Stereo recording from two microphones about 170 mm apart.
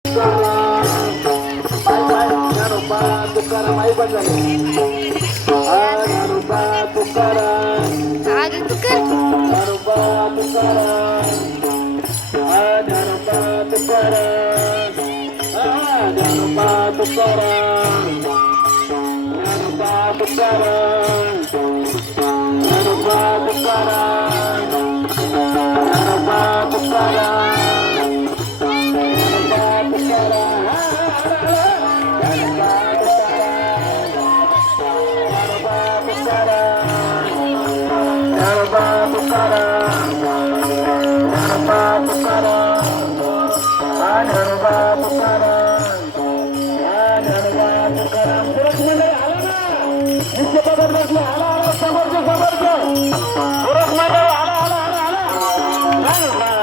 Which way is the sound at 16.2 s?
35° right (ahead or behind).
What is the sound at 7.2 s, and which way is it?
Music, 25° right (ahead or behind).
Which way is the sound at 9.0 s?
25° right (ahead or behind).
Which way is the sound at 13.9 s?
60° right (ahead or behind).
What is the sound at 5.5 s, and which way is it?
Speech, 20° right (ahead or behind).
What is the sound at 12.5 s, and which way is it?
Music, 50° right (ahead or behind).